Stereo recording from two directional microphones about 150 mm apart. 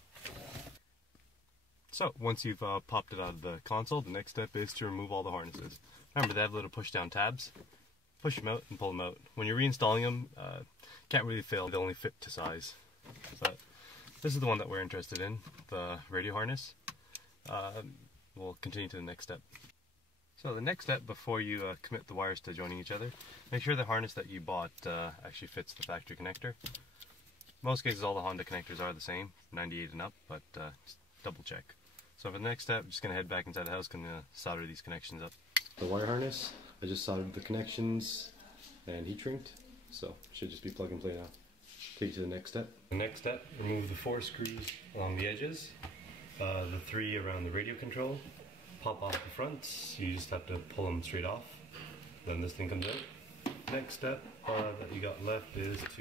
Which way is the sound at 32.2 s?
15° left (ahead or behind).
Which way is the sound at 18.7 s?
25° left (ahead or behind).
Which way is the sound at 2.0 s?
20° left (ahead or behind).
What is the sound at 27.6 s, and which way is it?
Speech, 10° left (ahead or behind).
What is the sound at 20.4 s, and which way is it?
Speech, 15° left (ahead or behind).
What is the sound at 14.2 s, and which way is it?
Speech, 15° left (ahead or behind).